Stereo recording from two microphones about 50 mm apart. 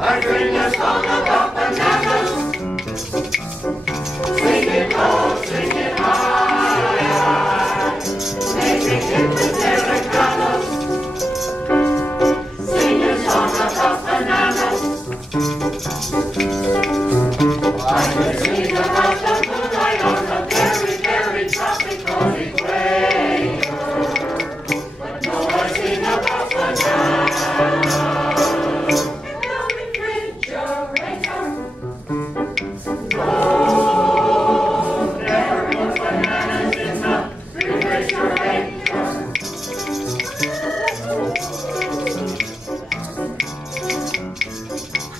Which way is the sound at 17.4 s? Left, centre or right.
Centre.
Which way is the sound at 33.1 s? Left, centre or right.
Centre.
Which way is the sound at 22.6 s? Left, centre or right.
Centre.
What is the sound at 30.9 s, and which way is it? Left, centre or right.
Music, centre.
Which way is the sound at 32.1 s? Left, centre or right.
Left.